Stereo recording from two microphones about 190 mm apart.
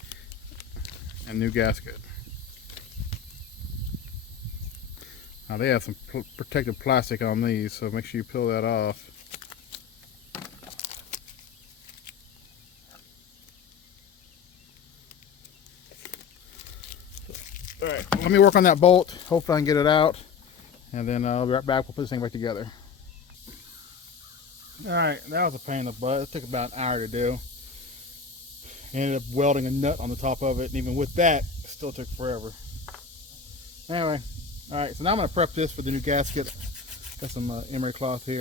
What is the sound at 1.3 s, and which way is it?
Speech, 65° left (ahead or behind).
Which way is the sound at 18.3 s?
75° left (ahead or behind).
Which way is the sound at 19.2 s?
20° left (ahead or behind).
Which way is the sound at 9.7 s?
30° left (ahead or behind).